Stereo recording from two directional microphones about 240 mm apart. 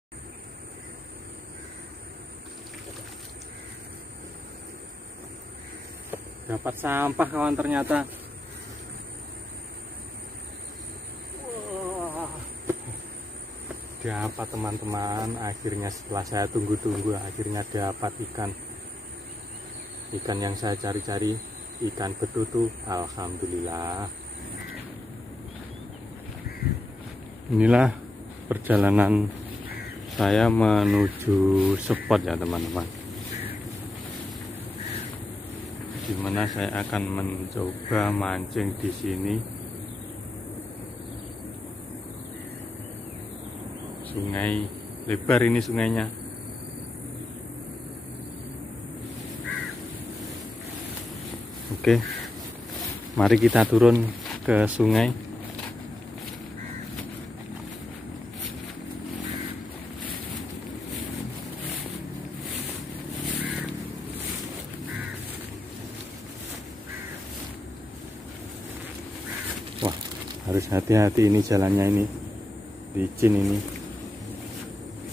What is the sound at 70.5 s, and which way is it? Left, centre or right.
Speech, centre.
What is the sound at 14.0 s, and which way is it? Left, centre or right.
Speech, centre.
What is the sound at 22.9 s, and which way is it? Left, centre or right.
Speech, centre.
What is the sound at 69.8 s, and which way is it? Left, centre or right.
Crumpling, right.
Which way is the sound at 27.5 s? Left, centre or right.
Centre.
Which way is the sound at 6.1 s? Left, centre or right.
Centre.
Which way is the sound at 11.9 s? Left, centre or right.
Centre.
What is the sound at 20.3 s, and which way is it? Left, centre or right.
Speech, centre.